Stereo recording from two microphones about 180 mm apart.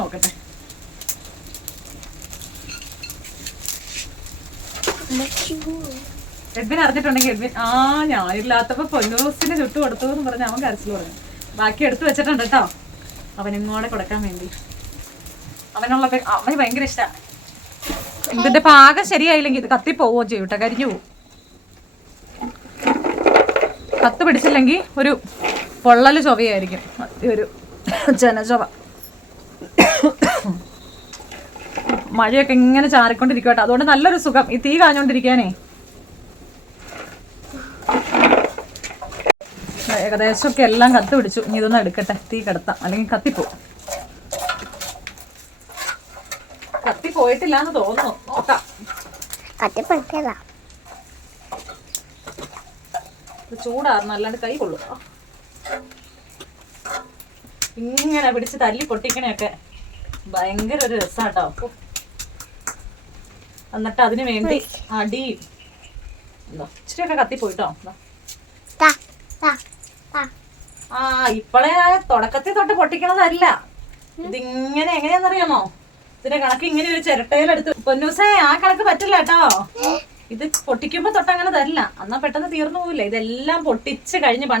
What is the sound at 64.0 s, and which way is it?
A woman's voice, centre (ahead or behind).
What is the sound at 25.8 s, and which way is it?
A woman's voice, centre (ahead or behind).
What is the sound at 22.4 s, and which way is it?
Pig, 45° right (ahead or behind).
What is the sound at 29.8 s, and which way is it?
Cough, 10° right (ahead or behind).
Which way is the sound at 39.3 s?
65° right (ahead or behind).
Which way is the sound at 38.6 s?
45° right (ahead or behind).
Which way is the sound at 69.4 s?
20° left (ahead or behind).